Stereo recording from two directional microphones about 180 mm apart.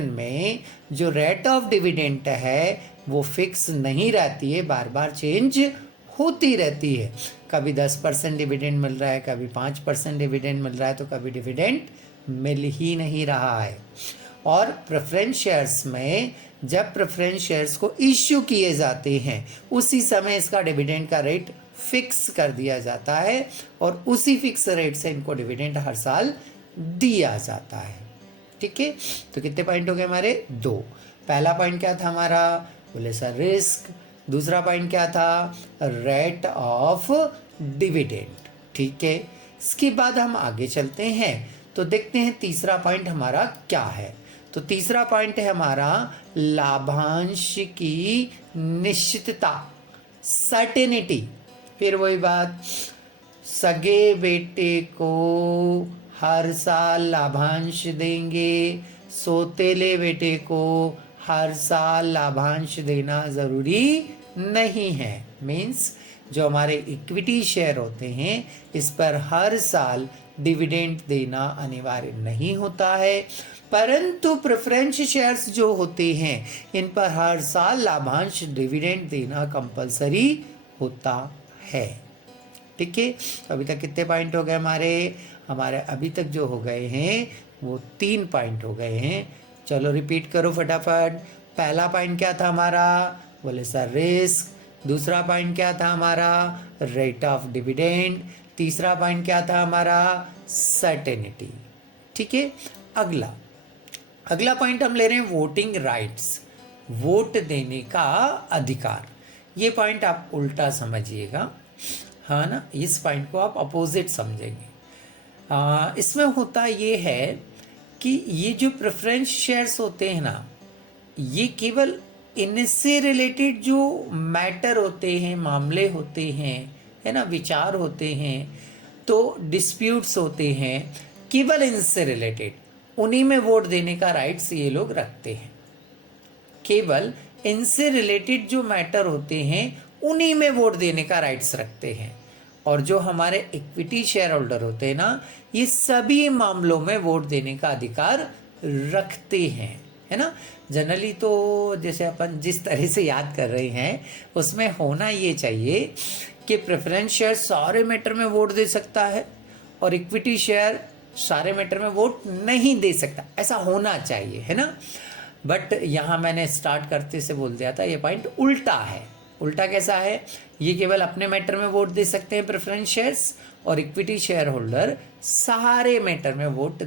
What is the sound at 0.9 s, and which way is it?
Speech, 40° right (ahead or behind).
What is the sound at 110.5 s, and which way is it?
Speech, 45° right (ahead or behind).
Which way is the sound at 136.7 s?
45° right (ahead or behind).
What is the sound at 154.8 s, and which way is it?
Speech, 45° right (ahead or behind).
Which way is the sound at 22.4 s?
45° right (ahead or behind).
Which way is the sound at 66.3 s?
45° right (ahead or behind).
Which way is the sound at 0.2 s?
40° right (ahead or behind).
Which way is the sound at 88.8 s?
45° right (ahead or behind).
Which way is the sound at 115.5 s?
45° right (ahead or behind).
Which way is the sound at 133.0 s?
45° right (ahead or behind).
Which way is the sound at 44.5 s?
45° right (ahead or behind).